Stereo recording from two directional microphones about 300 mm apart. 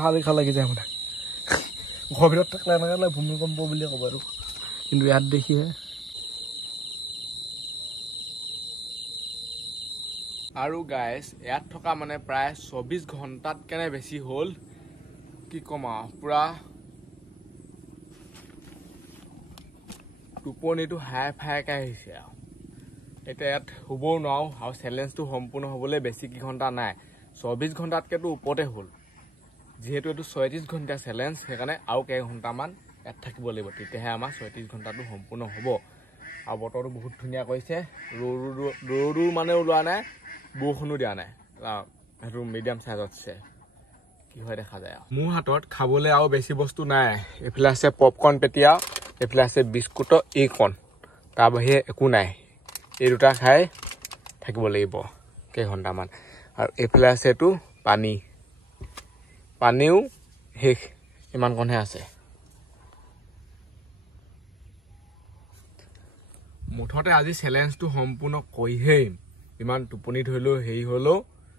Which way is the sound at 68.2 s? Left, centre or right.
Right.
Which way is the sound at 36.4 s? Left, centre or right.
Centre.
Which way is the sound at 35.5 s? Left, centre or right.
Left.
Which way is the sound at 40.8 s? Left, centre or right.
Centre.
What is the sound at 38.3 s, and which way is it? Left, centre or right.
A man's voice, centre.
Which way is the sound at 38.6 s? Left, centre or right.
Left.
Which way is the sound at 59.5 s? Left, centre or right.
Centre.